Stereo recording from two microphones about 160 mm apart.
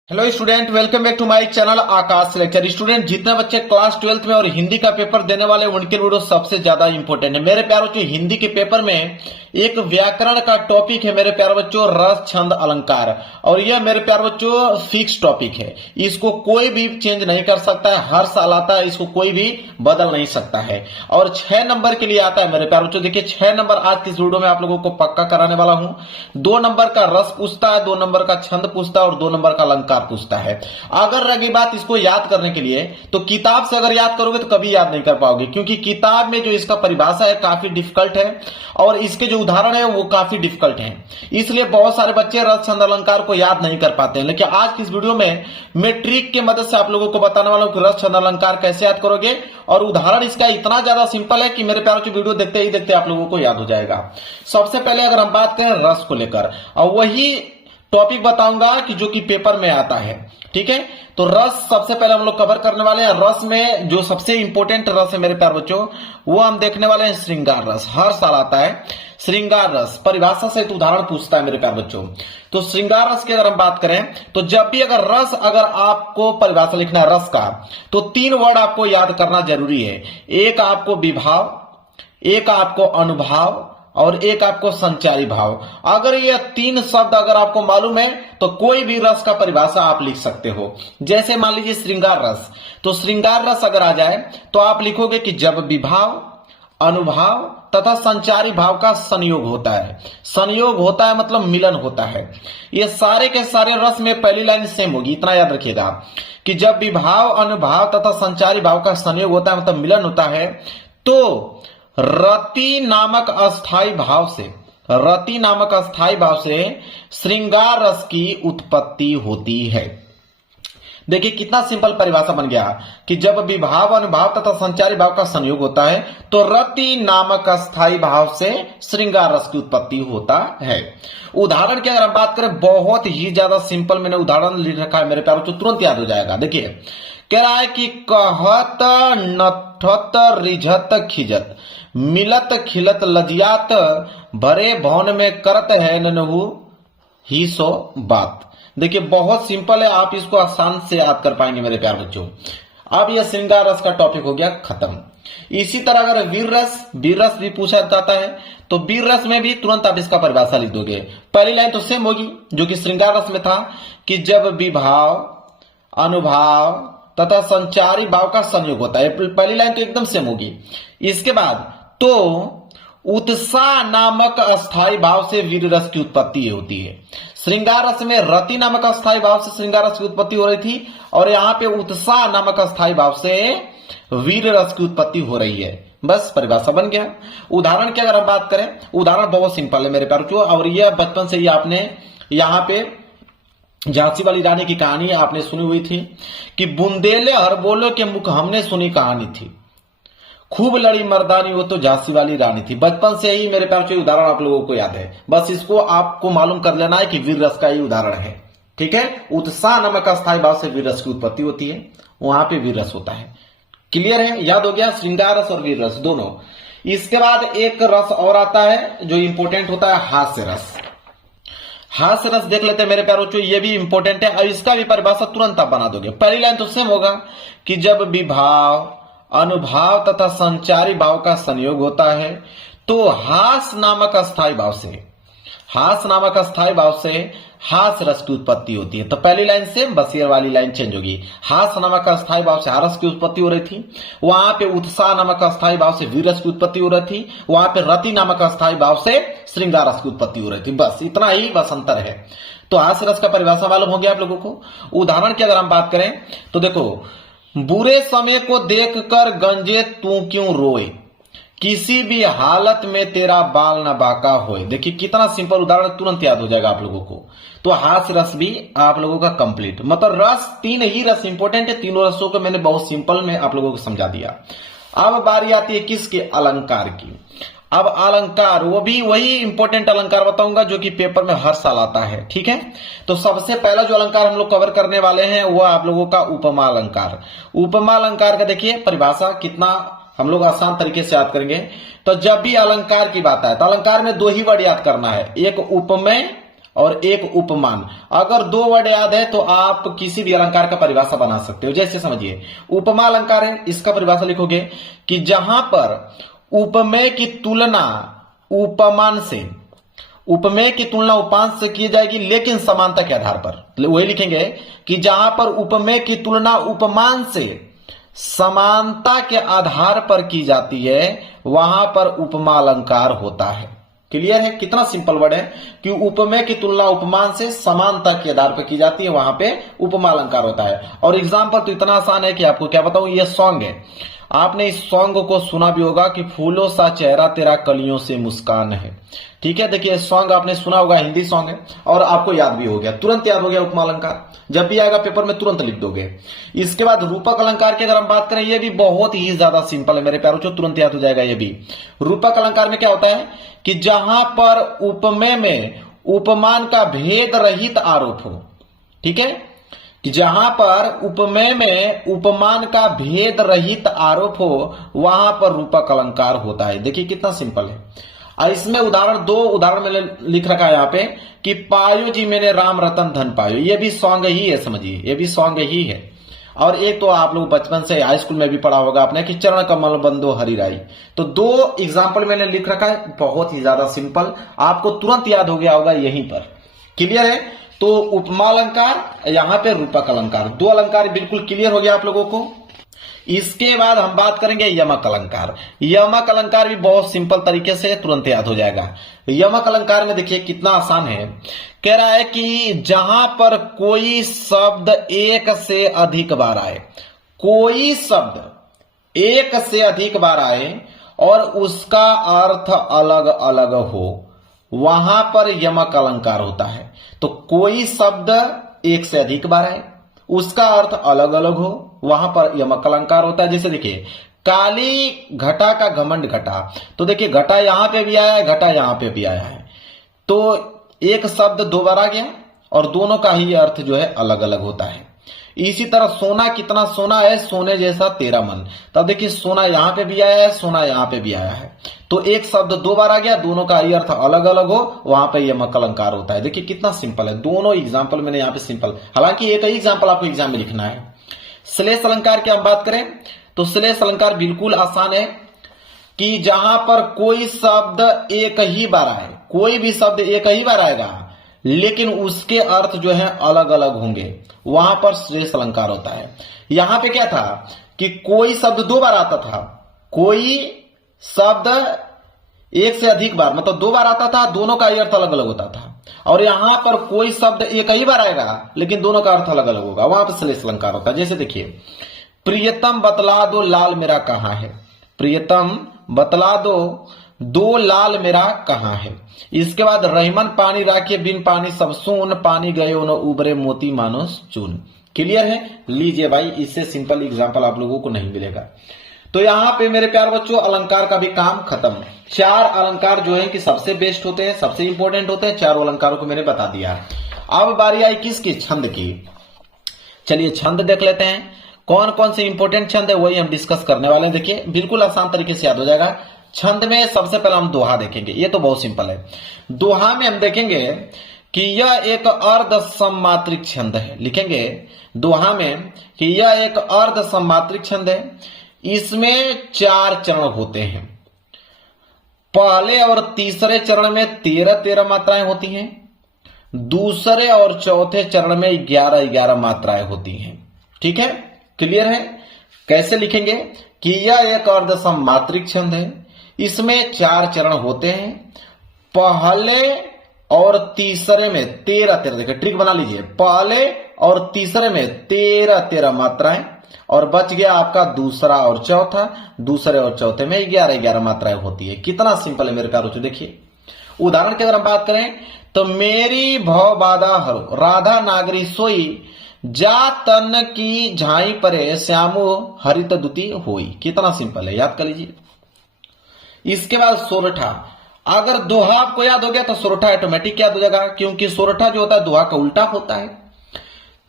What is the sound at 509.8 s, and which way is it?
Speech, 40° right (ahead or behind).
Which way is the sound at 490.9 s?
35° right (ahead or behind).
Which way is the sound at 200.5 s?
35° right (ahead or behind).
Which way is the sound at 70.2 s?
30° right (ahead or behind).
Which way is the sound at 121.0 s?
35° right (ahead or behind).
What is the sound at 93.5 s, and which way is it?
Speech, 35° right (ahead or behind).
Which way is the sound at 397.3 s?
45° right (ahead or behind).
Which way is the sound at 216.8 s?
40° right (ahead or behind).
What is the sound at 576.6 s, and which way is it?
Speech, 35° right (ahead or behind).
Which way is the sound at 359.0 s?
30° right (ahead or behind).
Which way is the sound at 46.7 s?
30° right (ahead or behind).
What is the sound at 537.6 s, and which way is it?
A man's voice, 35° right (ahead or behind).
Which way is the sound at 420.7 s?
30° right (ahead or behind).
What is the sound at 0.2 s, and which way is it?
A man's voice, 25° right (ahead or behind).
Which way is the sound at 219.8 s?
30° right (ahead or behind).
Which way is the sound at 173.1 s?
40° right (ahead or behind).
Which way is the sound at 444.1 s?
30° right (ahead or behind).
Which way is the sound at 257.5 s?
35° right (ahead or behind).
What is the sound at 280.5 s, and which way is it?
A man's voice, 40° right (ahead or behind).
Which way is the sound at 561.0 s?
30° right (ahead or behind).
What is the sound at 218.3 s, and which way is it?
A man's voice, 40° right (ahead or behind).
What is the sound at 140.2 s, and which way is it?
Speech, 30° right (ahead or behind).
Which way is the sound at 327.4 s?
25° right (ahead or behind).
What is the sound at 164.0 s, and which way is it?
Speech, 35° right (ahead or behind).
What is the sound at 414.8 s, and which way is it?
Speech, 30° right (ahead or behind).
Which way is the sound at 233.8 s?
35° right (ahead or behind).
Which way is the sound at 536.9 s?
35° right (ahead or behind).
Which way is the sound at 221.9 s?
35° right (ahead or behind).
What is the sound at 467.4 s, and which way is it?
Speech, 25° right (ahead or behind).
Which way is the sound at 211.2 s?
20° right (ahead or behind).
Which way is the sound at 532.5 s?
35° right (ahead or behind).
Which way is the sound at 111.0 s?
40° right (ahead or behind).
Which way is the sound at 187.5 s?
35° right (ahead or behind).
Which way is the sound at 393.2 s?
35° right (ahead or behind).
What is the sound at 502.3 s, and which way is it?
A man's voice, 40° right (ahead or behind).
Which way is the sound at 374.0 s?
35° right (ahead or behind).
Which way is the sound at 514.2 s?
35° right (ahead or behind).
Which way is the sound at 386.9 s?
25° right (ahead or behind).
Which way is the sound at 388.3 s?
35° right (ahead or behind).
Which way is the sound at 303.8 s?
35° right (ahead or behind).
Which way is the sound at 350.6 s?
40° right (ahead or behind).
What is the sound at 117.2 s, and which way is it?
A man's voice, 35° right (ahead or behind).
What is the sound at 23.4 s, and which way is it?
A man's voice, 35° right (ahead or behind).